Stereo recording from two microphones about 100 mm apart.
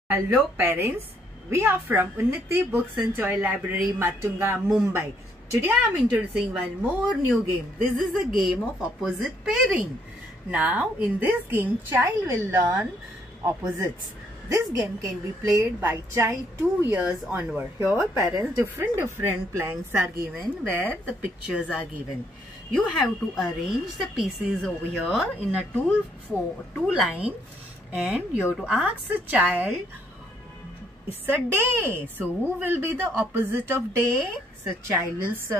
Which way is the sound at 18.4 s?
25° right (ahead or behind).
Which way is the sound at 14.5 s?
35° right (ahead or behind).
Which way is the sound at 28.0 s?
10° right (ahead or behind).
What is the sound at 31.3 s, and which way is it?
Speech, 20° right (ahead or behind).